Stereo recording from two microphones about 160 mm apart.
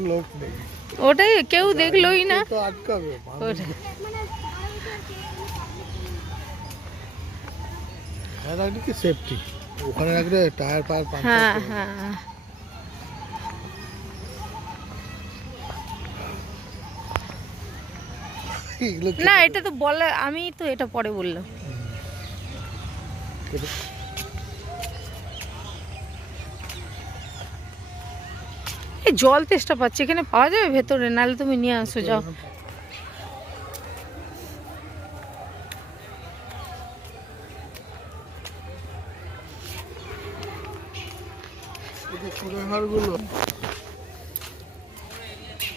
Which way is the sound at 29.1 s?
15° left (ahead or behind).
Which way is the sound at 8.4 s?
45° right (ahead or behind).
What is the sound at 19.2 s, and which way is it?
Speech, 5° left (ahead or behind).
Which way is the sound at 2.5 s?
55° right (ahead or behind).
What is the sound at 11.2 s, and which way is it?
Speech, centre (ahead or behind).